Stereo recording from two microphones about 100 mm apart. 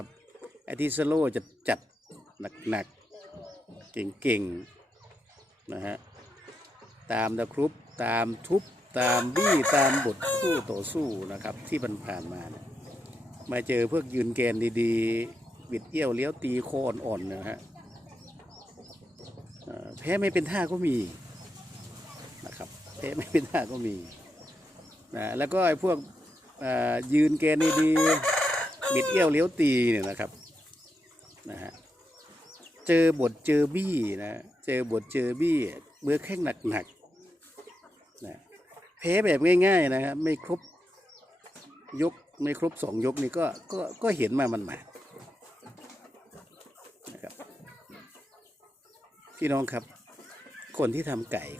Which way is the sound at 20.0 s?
20° right (ahead or behind).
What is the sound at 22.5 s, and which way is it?
Speech, 20° right (ahead or behind).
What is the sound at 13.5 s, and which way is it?
Speech, 20° right (ahead or behind).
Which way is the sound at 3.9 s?
15° right (ahead or behind).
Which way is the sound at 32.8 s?
20° right (ahead or behind).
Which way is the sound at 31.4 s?
25° right (ahead or behind).